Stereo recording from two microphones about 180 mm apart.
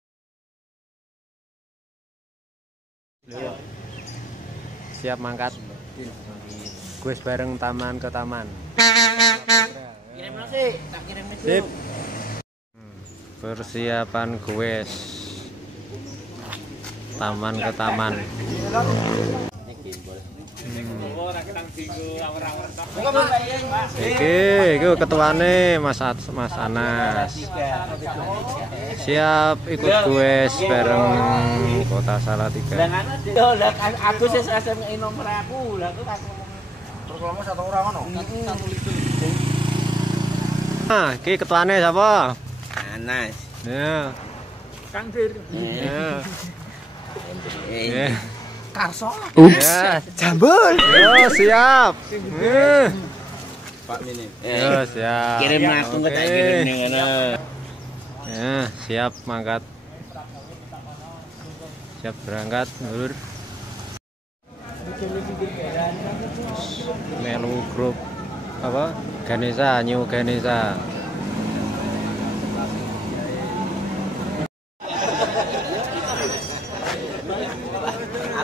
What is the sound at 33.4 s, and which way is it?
Speech, 15° left (ahead or behind).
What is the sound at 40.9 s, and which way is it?
Speech, centre (ahead or behind).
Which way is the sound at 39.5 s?
25° right (ahead or behind).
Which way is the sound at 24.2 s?
Centre (ahead or behind).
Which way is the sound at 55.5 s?
55° left (ahead or behind).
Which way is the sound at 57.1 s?
5° left (ahead or behind).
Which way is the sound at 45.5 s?
15° right (ahead or behind).